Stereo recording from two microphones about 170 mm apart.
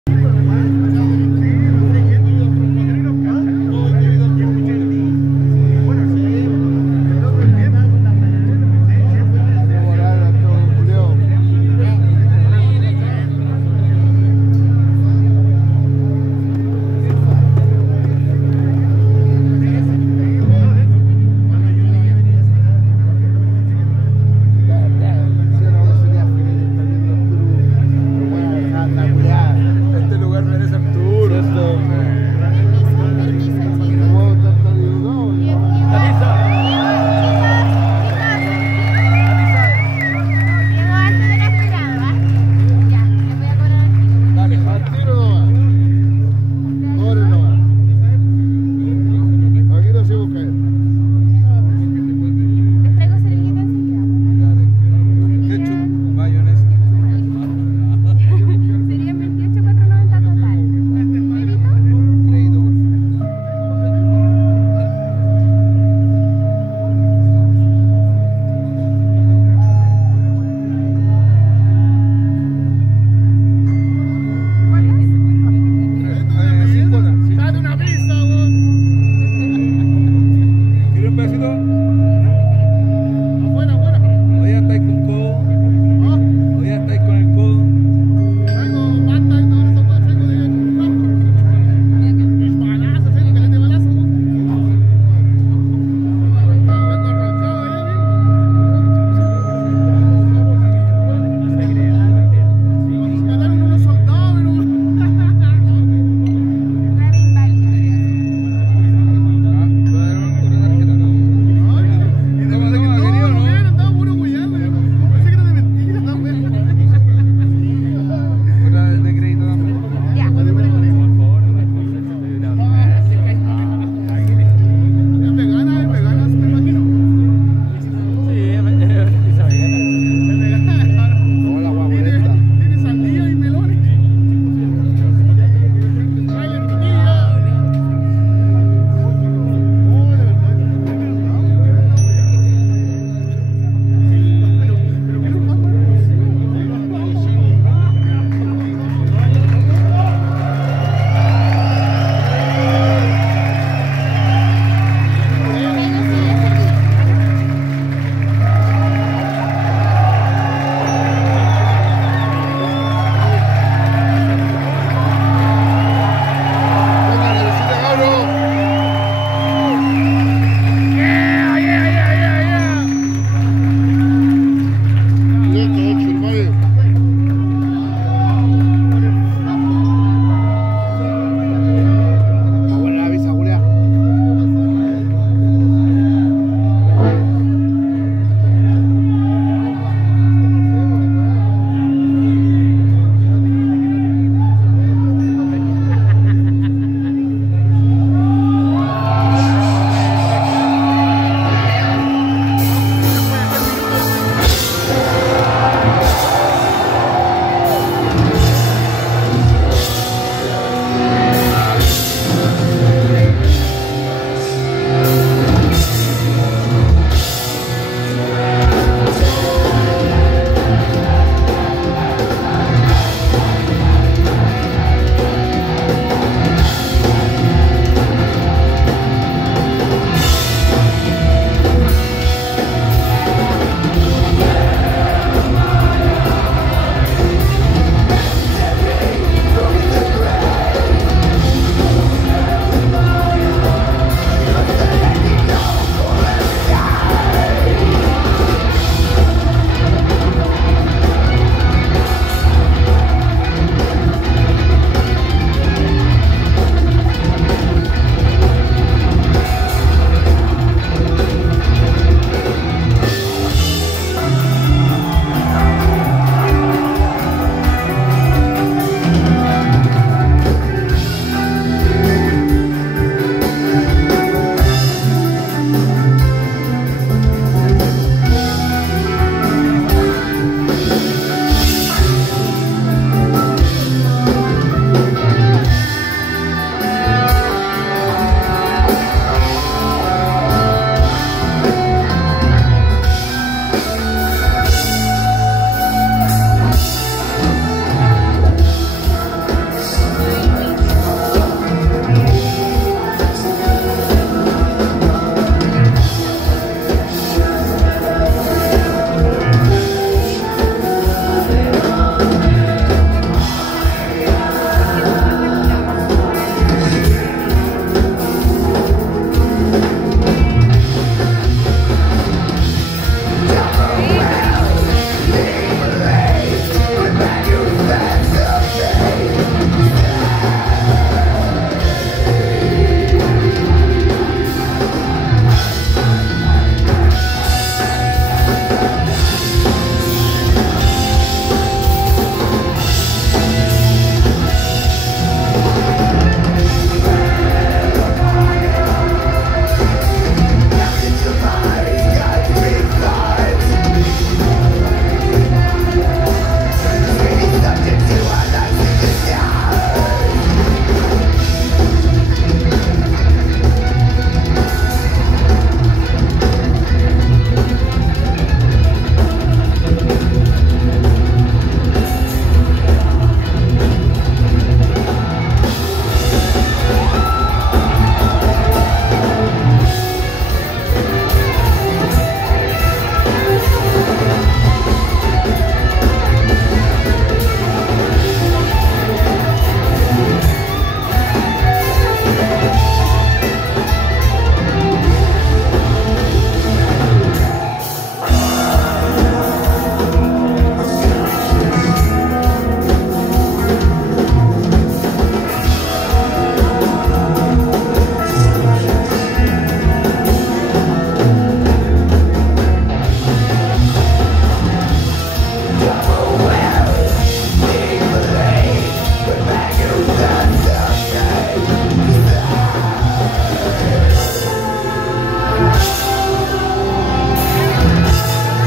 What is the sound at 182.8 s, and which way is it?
Music, 45° right (ahead or behind).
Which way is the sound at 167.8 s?
65° right (ahead or behind).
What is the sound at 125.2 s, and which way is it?
Music, 35° left (ahead or behind).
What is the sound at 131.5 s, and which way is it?
Vehicle, 40° right (ahead or behind).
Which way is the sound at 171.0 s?
Centre (ahead or behind).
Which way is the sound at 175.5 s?
45° right (ahead or behind).